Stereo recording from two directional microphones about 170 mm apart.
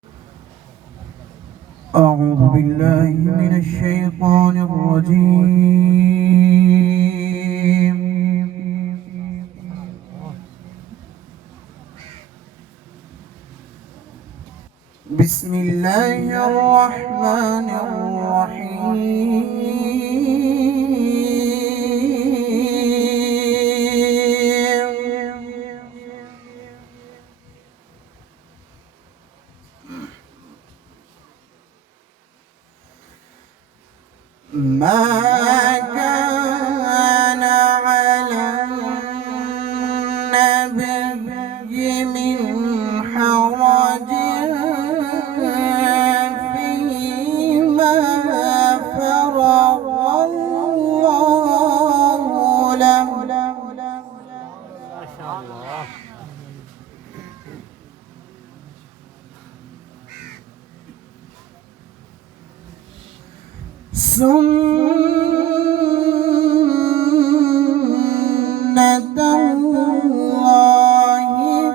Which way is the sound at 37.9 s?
55° right (ahead or behind).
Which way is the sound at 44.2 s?
35° right (ahead or behind).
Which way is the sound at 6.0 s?
50° right (ahead or behind).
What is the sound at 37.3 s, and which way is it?
Mantra, 30° right (ahead or behind).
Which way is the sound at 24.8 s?
30° right (ahead or behind).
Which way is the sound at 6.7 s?
30° right (ahead or behind).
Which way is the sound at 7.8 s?
35° right (ahead or behind).